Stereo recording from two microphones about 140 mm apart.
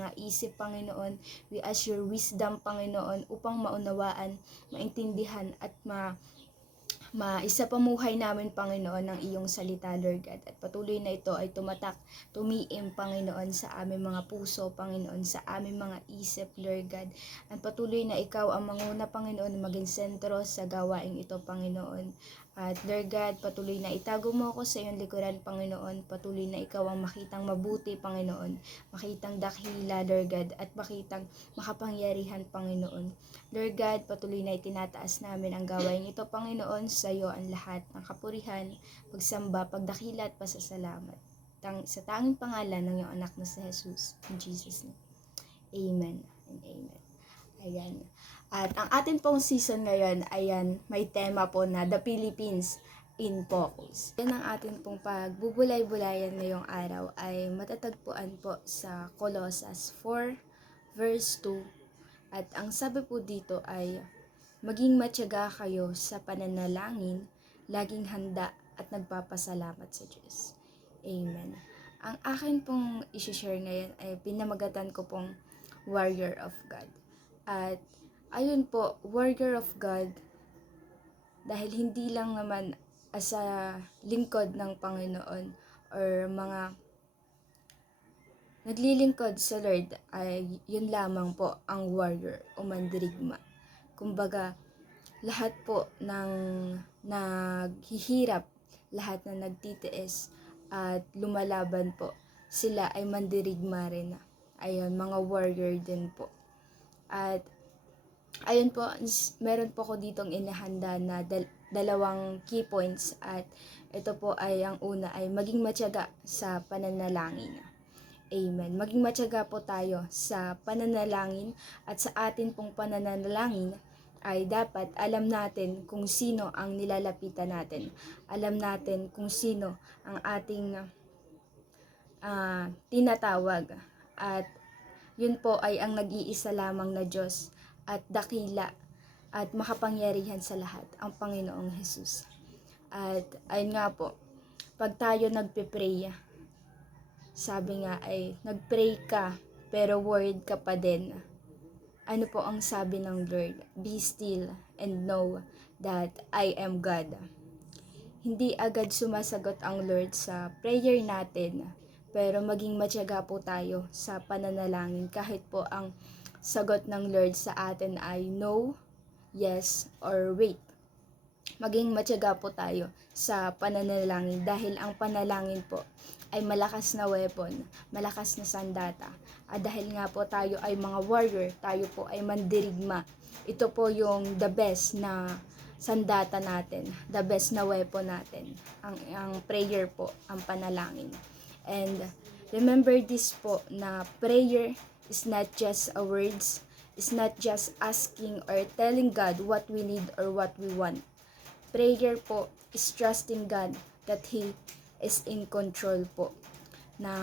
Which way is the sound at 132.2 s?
5° right (ahead or behind).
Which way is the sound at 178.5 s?
Centre (ahead or behind).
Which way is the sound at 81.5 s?
5° right (ahead or behind).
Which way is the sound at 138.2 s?
5° right (ahead or behind).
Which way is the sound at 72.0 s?
5° right (ahead or behind).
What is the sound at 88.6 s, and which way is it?
A woman's voice, centre (ahead or behind).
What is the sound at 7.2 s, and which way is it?
A woman's voice, 5° left (ahead or behind).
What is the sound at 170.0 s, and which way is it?
A woman's voice, 5° right (ahead or behind).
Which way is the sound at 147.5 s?
5° right (ahead or behind).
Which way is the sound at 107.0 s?
Centre (ahead or behind).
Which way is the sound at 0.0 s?
5° left (ahead or behind).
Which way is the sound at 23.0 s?
Centre (ahead or behind).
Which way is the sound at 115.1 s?
5° right (ahead or behind).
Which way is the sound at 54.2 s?
5° right (ahead or behind).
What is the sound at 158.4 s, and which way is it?
A woman's voice, 5° right (ahead or behind).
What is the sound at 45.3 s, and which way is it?
Whispering, 5° left (ahead or behind).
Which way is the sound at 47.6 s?
20° left (ahead or behind).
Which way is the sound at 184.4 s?
Centre (ahead or behind).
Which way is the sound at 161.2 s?
Centre (ahead or behind).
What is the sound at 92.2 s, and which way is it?
A woman's voice, centre (ahead or behind).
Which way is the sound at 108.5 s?
5° right (ahead or behind).